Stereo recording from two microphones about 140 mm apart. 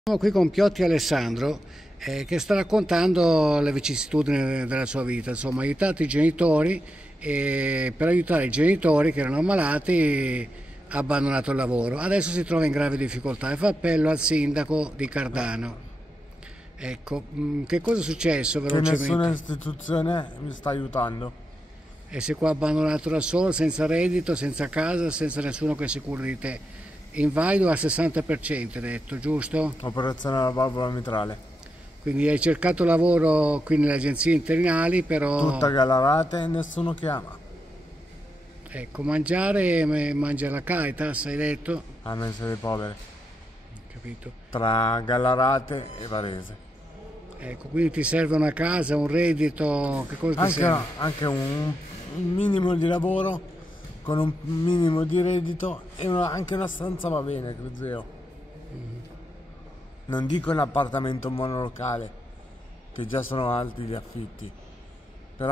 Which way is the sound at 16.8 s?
5° right (ahead or behind).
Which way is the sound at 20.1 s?
35° left (ahead or behind).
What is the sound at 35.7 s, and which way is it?
Speech, 30° left (ahead or behind).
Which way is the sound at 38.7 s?
10° right (ahead or behind).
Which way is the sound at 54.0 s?
40° left (ahead or behind).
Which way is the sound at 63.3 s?
40° left (ahead or behind).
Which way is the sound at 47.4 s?
10° right (ahead or behind).